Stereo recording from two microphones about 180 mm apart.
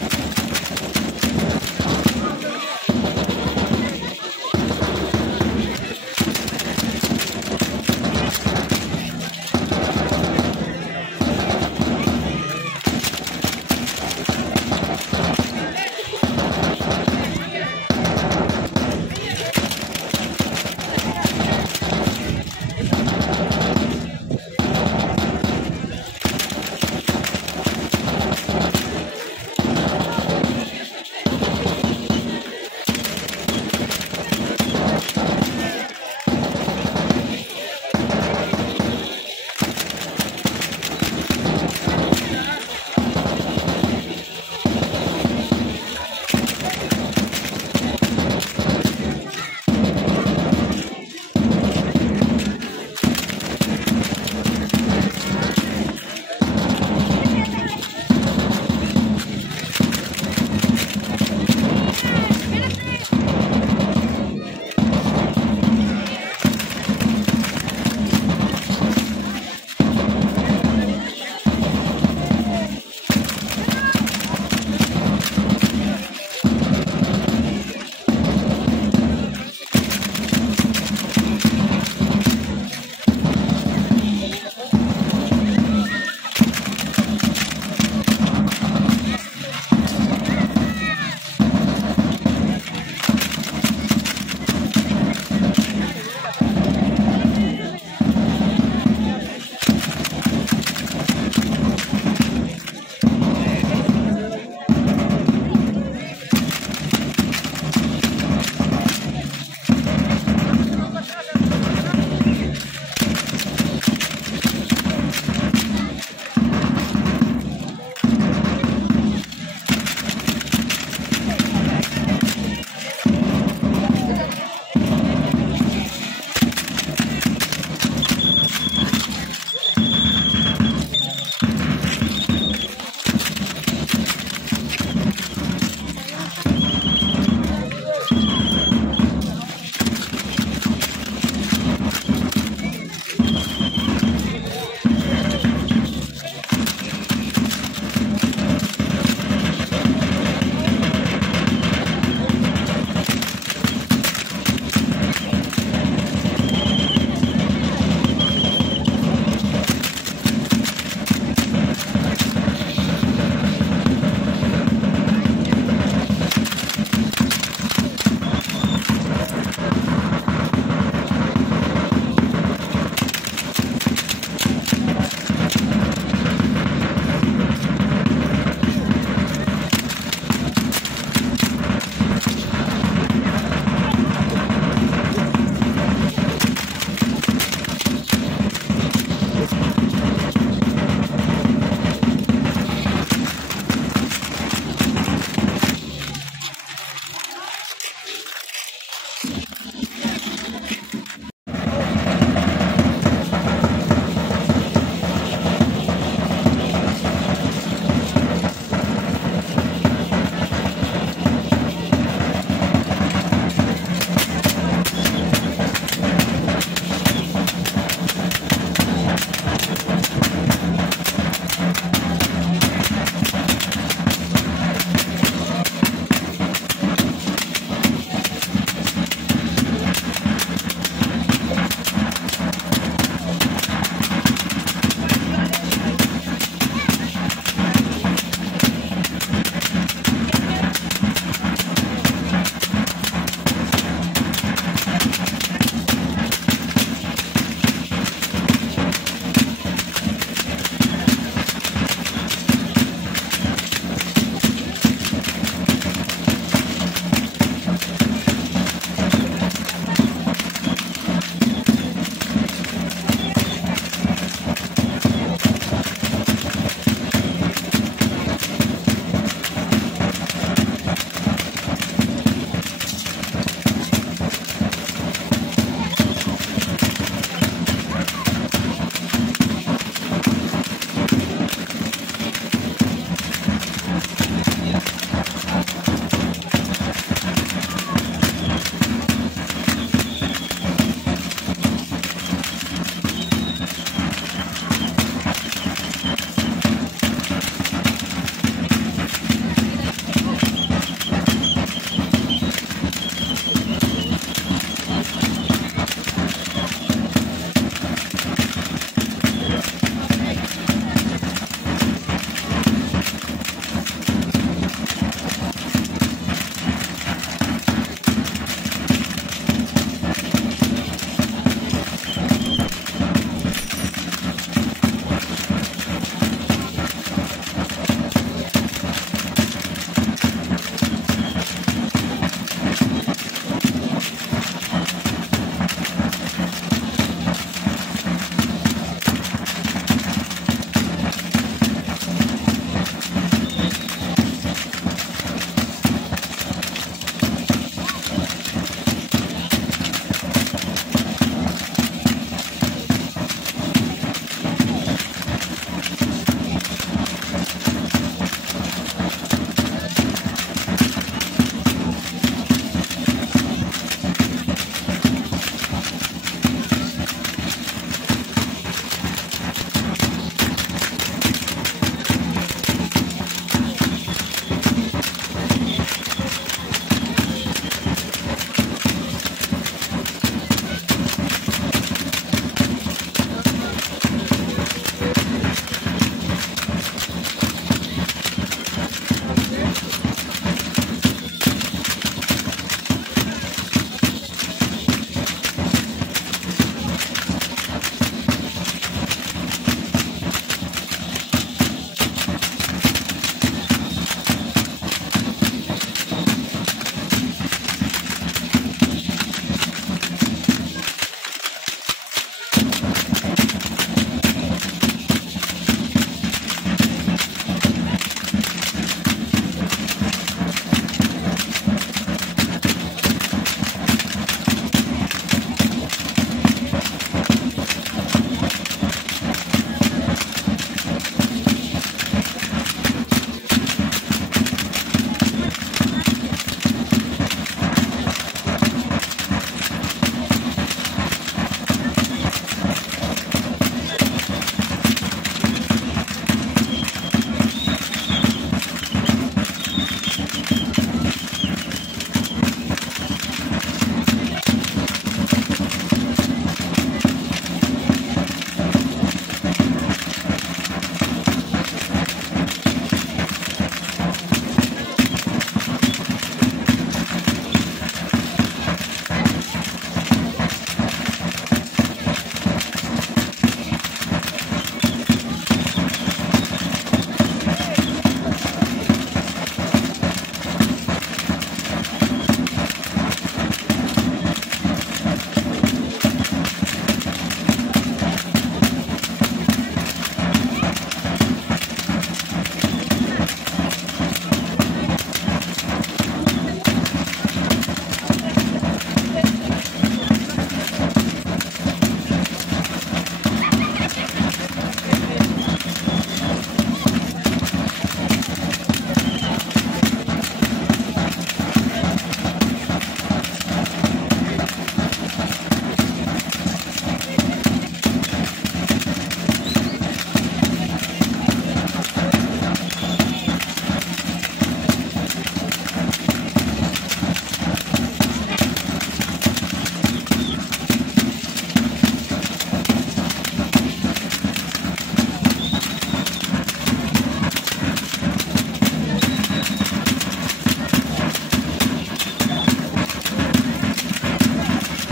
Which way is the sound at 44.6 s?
25° right (ahead or behind).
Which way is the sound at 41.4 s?
25° right (ahead or behind).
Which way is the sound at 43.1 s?
25° right (ahead or behind).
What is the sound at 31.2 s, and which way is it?
Music, 30° right (ahead or behind).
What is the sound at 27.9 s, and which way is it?
Music, 25° right (ahead or behind).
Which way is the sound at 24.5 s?
25° right (ahead or behind).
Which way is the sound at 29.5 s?
30° right (ahead or behind).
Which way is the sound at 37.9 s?
20° right (ahead or behind).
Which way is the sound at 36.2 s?
25° right (ahead or behind).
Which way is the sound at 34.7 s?
25° right (ahead or behind).